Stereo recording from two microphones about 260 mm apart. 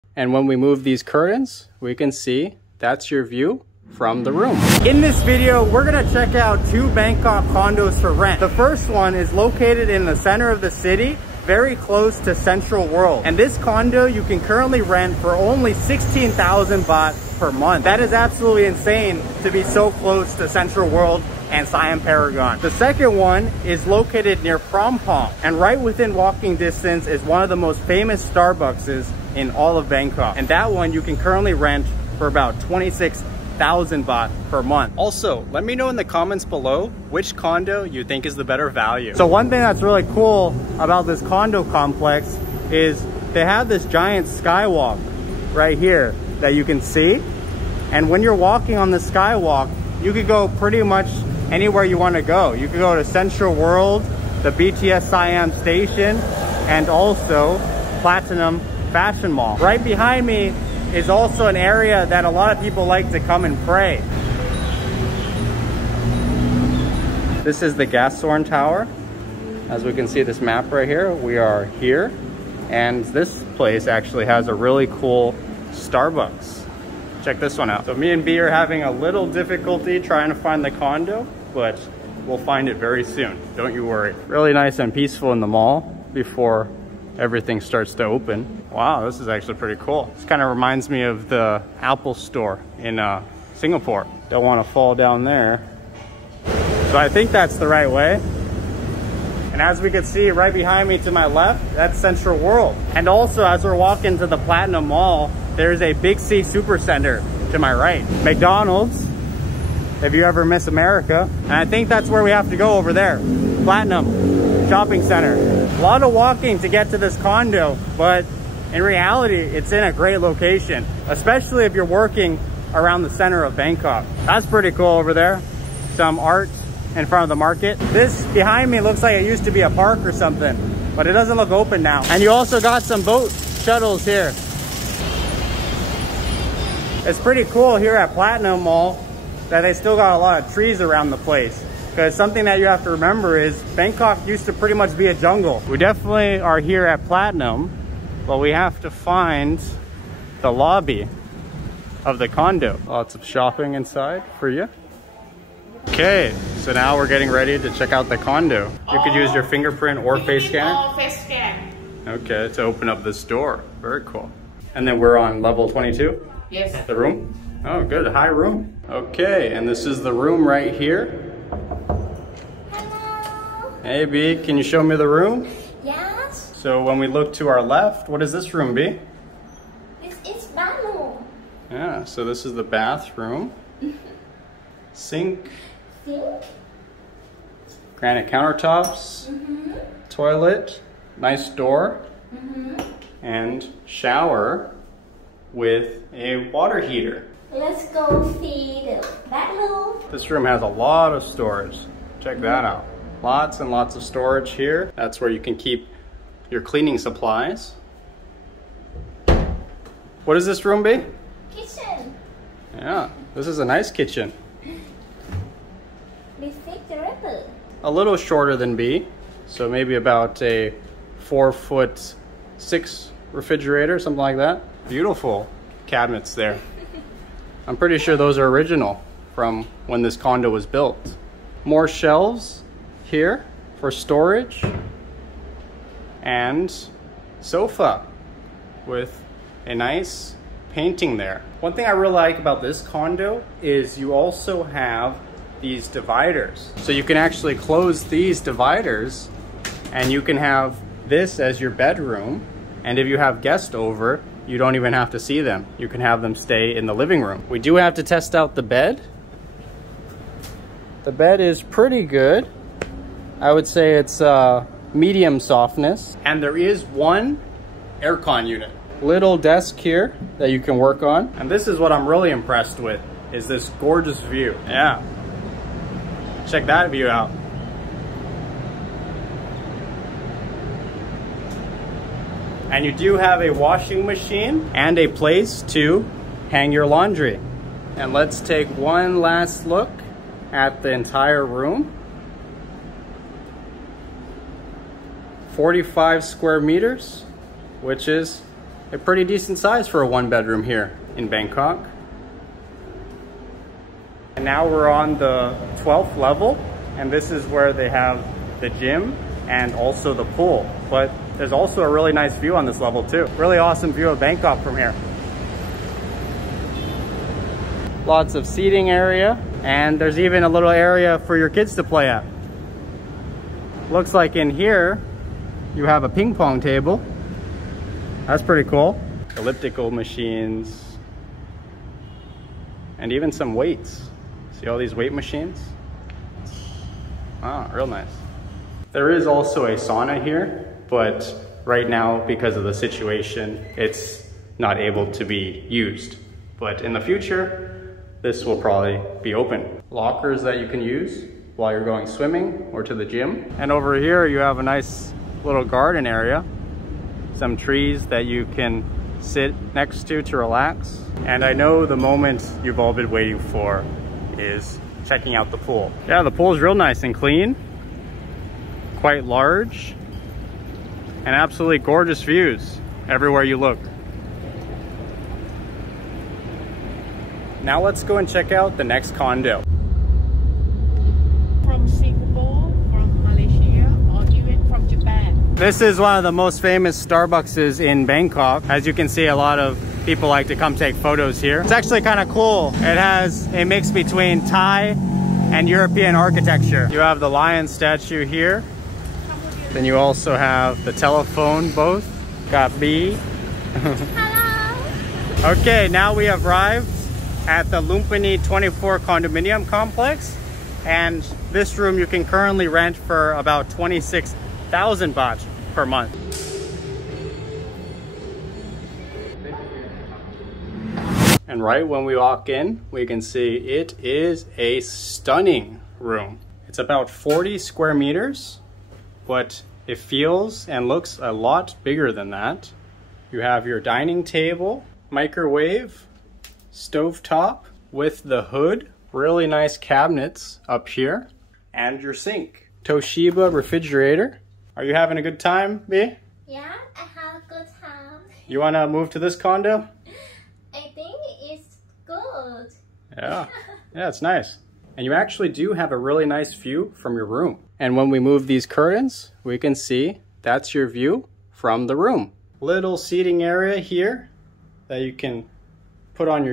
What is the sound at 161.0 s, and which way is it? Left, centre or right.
A woman's voice, right.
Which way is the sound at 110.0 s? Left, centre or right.
Centre.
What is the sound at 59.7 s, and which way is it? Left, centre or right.
Speech, centre.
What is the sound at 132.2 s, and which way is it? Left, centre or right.
Speech, centre.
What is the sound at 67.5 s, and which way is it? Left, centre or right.
Speech, centre.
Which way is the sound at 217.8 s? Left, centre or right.
Centre.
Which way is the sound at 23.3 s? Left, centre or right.
Centre.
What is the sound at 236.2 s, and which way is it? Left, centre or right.
Speech, centre.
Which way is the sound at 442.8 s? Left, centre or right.
Centre.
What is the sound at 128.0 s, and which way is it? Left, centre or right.
Speech, centre.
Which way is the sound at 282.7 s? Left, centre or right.
Centre.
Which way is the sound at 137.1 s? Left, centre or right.
Centre.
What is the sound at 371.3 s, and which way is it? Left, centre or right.
A man's voice, centre.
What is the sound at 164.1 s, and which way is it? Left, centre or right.
Speech, centre.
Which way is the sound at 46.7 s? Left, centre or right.
Centre.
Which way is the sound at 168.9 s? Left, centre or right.
Centre.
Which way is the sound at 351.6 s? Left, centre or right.
Centre.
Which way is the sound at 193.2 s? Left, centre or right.
Centre.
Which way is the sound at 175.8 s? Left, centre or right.
Centre.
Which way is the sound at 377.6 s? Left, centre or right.
Centre.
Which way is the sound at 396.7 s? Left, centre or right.
Centre.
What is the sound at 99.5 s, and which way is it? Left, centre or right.
Speech, centre.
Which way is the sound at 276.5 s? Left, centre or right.
Centre.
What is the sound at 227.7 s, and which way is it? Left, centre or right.
Speech, centre.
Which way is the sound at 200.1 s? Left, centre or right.
Centre.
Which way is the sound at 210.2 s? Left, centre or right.
Centre.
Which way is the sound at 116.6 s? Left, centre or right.
Centre.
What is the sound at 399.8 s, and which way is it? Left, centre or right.
Speech, centre.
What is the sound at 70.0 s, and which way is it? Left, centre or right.
A man's voice, centre.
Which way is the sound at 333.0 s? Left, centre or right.
Centre.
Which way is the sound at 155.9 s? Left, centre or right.
Centre.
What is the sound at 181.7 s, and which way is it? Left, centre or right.
Speech, centre.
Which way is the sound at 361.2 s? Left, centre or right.
Centre.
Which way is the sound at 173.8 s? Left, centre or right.
Centre.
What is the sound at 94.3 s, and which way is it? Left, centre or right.
Speech, centre.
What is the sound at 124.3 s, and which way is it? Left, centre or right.
Speech, centre.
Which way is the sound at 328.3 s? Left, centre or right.
Centre.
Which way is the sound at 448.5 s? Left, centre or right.
Centre.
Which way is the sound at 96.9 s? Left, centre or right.
Centre.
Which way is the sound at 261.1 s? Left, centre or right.
Centre.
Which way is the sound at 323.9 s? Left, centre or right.
Centre.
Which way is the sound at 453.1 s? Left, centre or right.
Centre.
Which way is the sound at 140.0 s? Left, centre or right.
Centre.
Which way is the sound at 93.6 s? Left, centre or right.
Centre.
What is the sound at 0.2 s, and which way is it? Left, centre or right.
Speech, centre.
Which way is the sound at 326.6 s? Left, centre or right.
Centre.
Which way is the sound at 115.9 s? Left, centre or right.
Centre.